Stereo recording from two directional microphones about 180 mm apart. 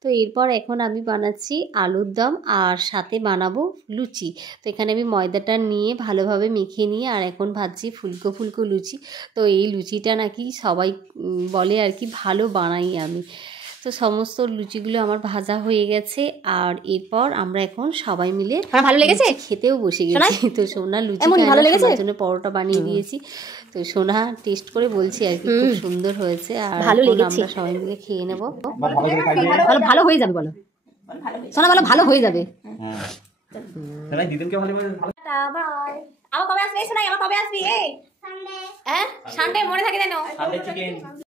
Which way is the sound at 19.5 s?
20° right (ahead or behind).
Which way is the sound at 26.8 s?
10° right (ahead or behind).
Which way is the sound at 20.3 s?
20° right (ahead or behind).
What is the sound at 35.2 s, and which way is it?
A woman's voice, 15° left (ahead or behind).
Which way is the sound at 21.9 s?
20° right (ahead or behind).